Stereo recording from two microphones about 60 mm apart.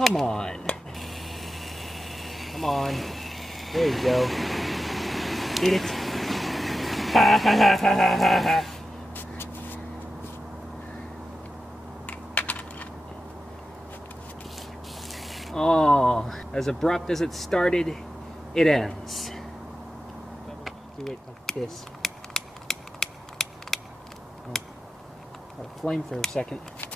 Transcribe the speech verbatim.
Come on. Come on. There you go. Did it. Ha ha ha ha ha ha. Oh, as abrupt as it started, it ends. Do it like this. Oh, got a flame for a second.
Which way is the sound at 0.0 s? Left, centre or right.
Centre.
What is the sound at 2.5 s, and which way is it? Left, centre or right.
Speech, centre.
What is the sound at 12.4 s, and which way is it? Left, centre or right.
Typing, left.